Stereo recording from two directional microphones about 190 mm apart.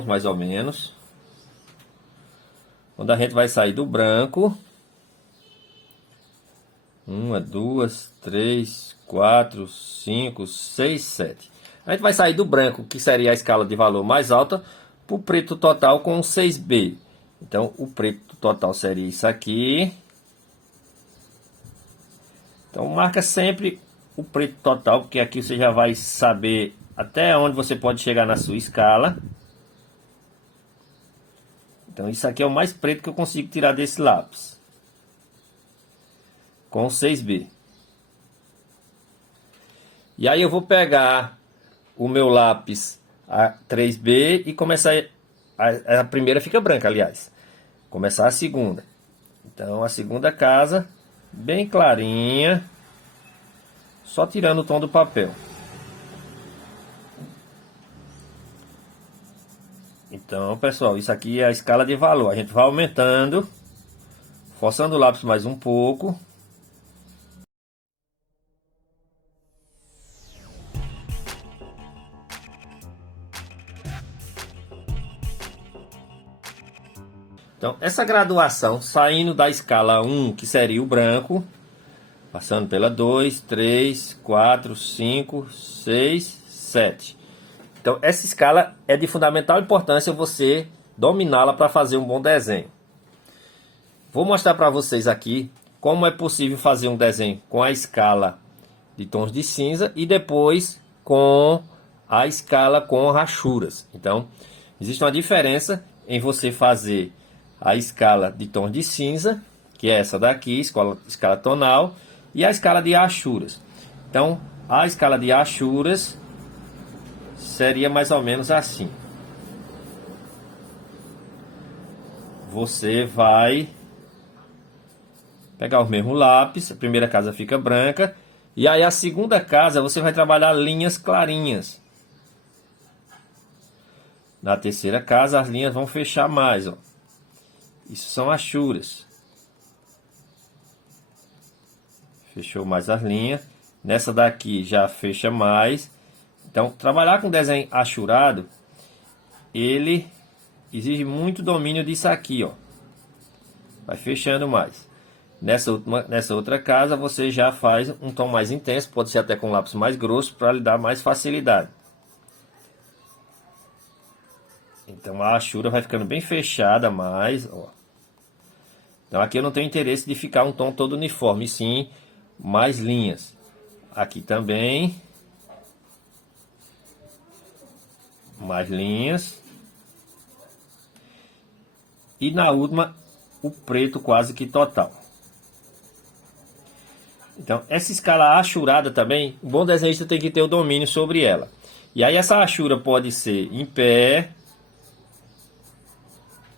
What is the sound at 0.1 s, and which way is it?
Speech, 35° left (ahead or behind).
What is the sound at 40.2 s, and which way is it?
Speech, 30° left (ahead or behind).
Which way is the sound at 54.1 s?
40° left (ahead or behind).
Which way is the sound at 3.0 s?
35° left (ahead or behind).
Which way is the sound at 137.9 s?
40° left (ahead or behind).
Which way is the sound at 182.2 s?
40° left (ahead or behind).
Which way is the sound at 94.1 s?
30° left (ahead or behind).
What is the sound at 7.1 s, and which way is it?
Speech, 35° left (ahead or behind).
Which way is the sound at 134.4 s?
35° left (ahead or behind).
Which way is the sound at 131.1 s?
35° left (ahead or behind).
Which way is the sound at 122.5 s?
40° left (ahead or behind).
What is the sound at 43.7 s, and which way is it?
Speech, 35° left (ahead or behind).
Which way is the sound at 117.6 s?
40° left (ahead or behind).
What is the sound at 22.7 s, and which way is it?
Speech, 35° left (ahead or behind).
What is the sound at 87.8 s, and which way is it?
Speech, 15° left (ahead or behind).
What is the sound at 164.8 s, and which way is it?
Speech, 35° left (ahead or behind).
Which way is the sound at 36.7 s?
35° left (ahead or behind).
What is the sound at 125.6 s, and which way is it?
Speech, 35° left (ahead or behind).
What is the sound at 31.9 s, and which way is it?
Speech, 35° left (ahead or behind).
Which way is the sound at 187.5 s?
40° left (ahead or behind).